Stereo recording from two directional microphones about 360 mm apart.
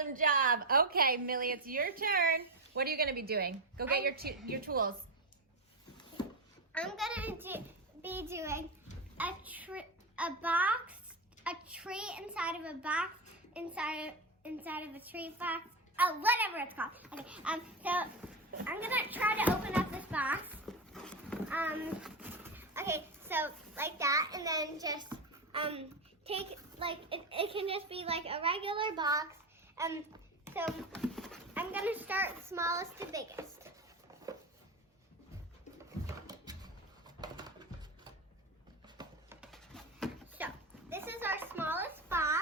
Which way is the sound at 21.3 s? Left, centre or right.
Centre.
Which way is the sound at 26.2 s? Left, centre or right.
Centre.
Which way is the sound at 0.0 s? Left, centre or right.
Right.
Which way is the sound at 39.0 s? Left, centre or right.
Centre.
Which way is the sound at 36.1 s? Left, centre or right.
Centre.